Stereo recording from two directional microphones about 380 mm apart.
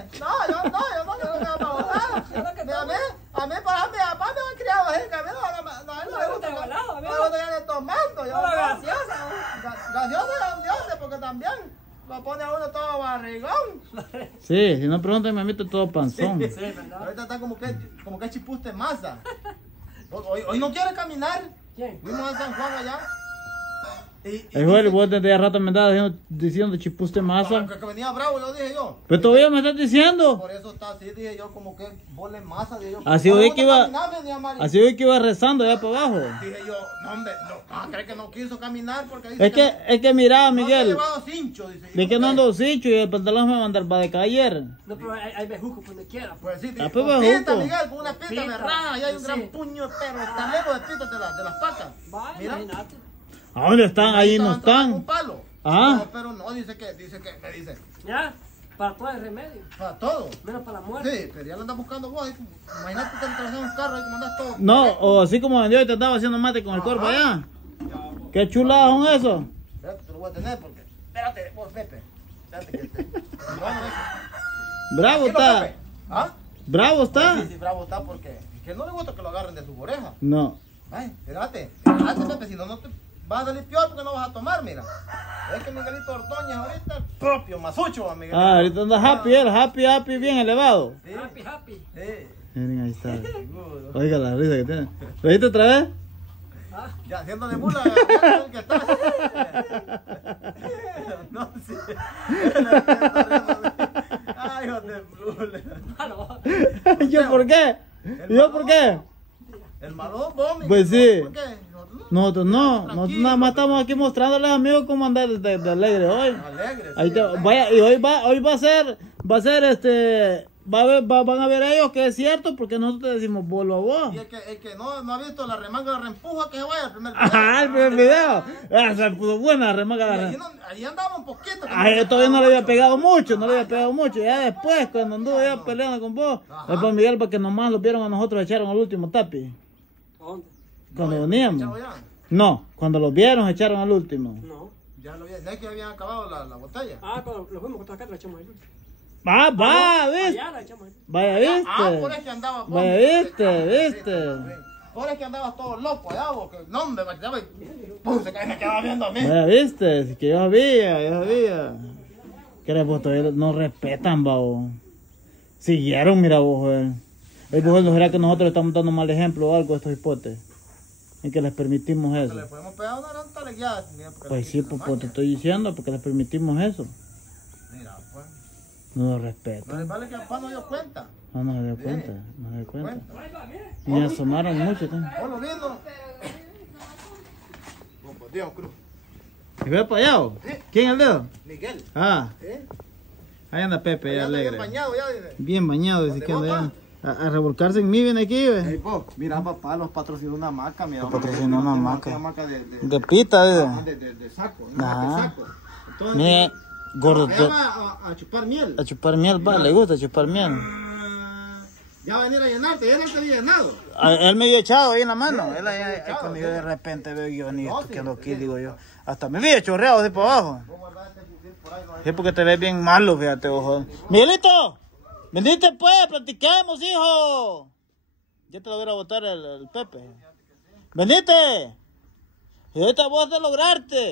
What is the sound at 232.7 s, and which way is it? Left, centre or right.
A man's voice, centre.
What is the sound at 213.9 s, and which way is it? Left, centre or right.
A man's voice, centre.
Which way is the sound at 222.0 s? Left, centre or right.
Centre.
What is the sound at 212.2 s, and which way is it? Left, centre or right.
A woman's voice, right.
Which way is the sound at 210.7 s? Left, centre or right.
Right.